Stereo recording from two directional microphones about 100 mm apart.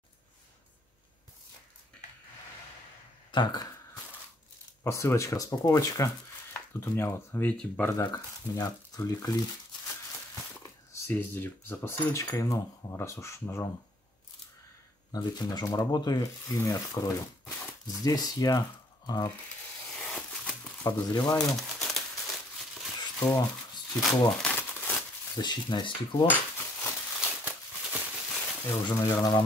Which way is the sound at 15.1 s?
35° left (ahead or behind).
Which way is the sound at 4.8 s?
30° left (ahead or behind).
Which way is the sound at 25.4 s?
50° left (ahead or behind).